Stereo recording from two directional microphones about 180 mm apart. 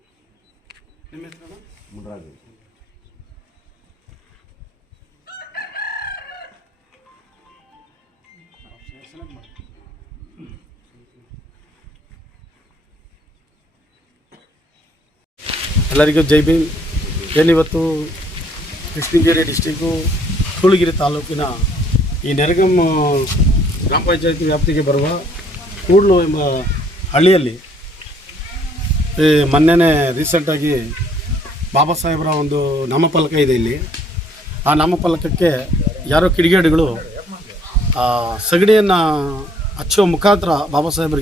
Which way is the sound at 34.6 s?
5° right (ahead or behind).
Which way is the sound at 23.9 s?
60° left (ahead or behind).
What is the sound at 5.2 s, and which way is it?
Chicken, 60° left (ahead or behind).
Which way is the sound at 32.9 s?
90° right.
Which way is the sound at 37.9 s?
5° right (ahead or behind).